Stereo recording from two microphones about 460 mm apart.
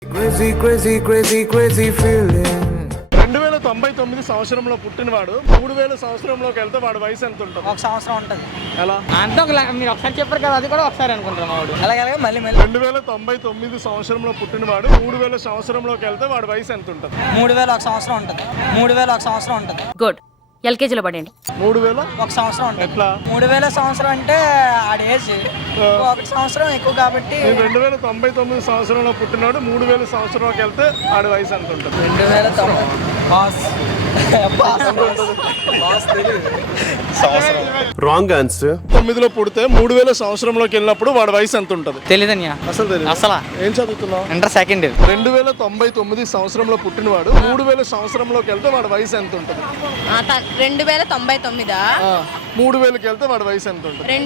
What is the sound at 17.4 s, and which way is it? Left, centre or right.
Speech, left.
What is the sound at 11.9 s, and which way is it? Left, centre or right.
A man's voice, left.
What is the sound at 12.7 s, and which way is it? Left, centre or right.
Speech, right.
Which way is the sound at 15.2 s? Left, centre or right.
Centre.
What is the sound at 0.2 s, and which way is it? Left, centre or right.
Music, centre.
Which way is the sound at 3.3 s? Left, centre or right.
Right.